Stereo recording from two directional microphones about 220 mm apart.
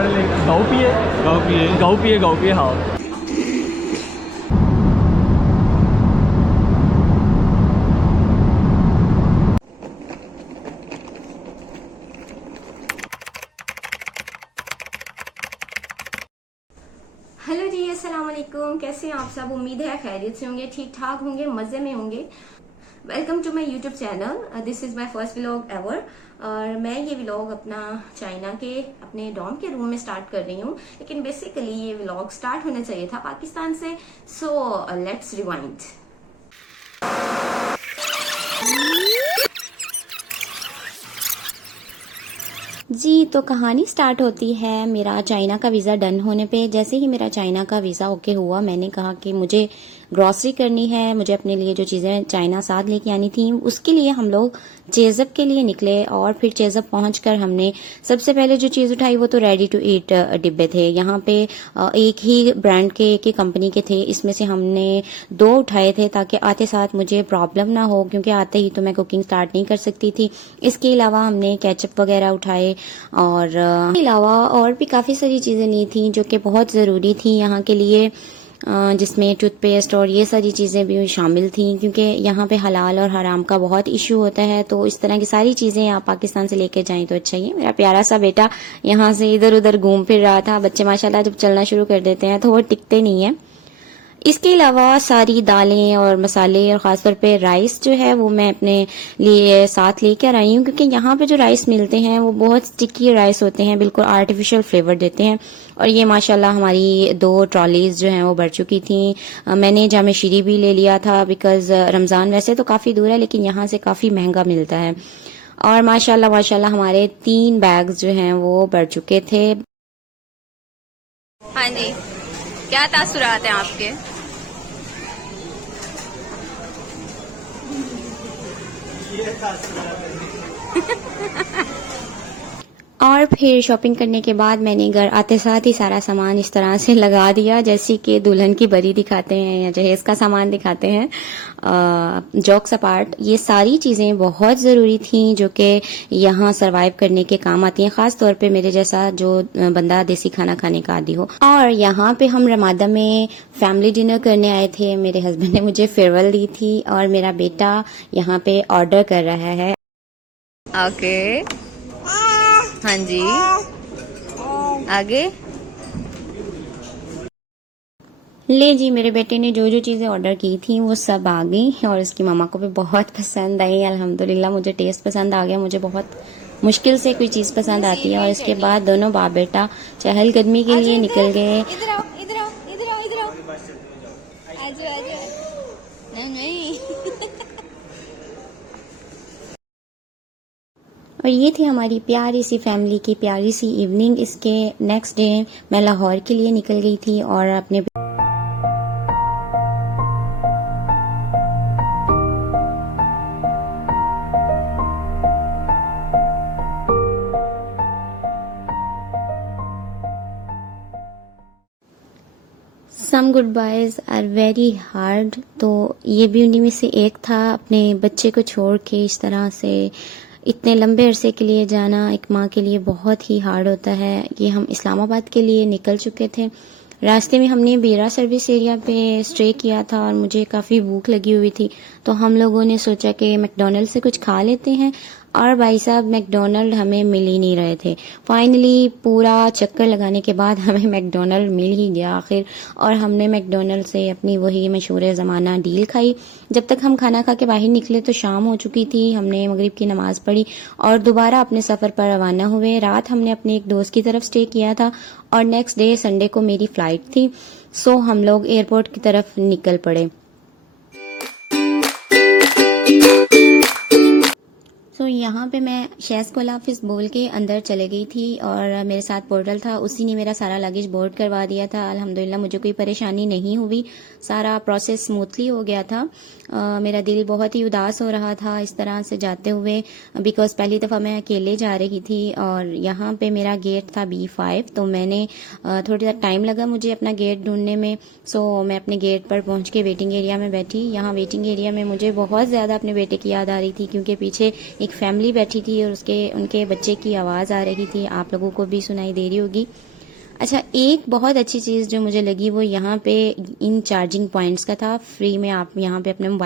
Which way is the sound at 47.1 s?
30° right (ahead or behind).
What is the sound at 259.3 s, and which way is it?
A woman's voice, 35° right (ahead or behind).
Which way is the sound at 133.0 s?
40° right (ahead or behind).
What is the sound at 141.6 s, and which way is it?
A woman's voice, 40° right (ahead or behind).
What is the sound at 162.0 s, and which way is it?
Babbling, 20° left (ahead or behind).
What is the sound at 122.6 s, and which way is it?
A woman's voice, 5° left (ahead or behind).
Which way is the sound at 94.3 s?
40° right (ahead or behind).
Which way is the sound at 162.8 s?
5° left (ahead or behind).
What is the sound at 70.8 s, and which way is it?
Speech, 40° right (ahead or behind).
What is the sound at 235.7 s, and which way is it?
A woman's voice, 40° right (ahead or behind).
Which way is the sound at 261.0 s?
5° left (ahead or behind).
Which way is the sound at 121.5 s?
5° left (ahead or behind).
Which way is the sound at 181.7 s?
15° left (ahead or behind).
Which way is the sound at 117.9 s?
40° right (ahead or behind).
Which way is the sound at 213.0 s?
35° right (ahead or behind).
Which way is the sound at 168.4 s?
30° right (ahead or behind).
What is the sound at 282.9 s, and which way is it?
Speech, 45° right (ahead or behind).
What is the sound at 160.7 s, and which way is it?
Speech, 5° left (ahead or behind).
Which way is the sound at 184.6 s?
20° left (ahead or behind).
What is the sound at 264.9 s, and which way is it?
A woman's voice, 30° right (ahead or behind).